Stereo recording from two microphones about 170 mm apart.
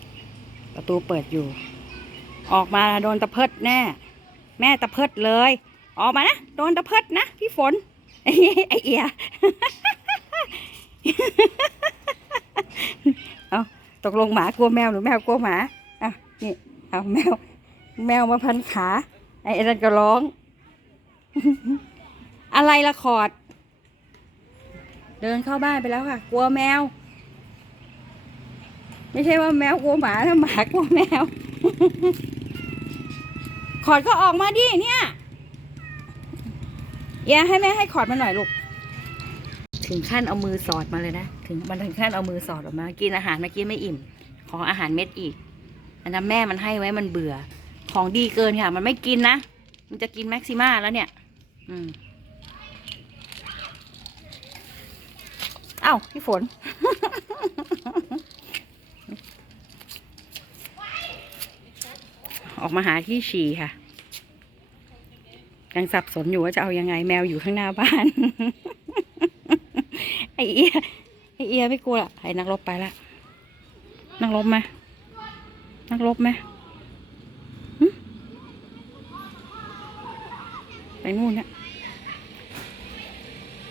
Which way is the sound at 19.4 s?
Centre (ahead or behind).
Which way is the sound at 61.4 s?
Centre (ahead or behind).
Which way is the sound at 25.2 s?
5° right (ahead or behind).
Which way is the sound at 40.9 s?
10° left (ahead or behind).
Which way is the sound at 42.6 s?
Centre (ahead or behind).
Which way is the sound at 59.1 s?
30° left (ahead or behind).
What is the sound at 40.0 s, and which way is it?
Speech, 10° left (ahead or behind).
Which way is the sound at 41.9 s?
10° left (ahead or behind).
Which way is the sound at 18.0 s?
20° left (ahead or behind).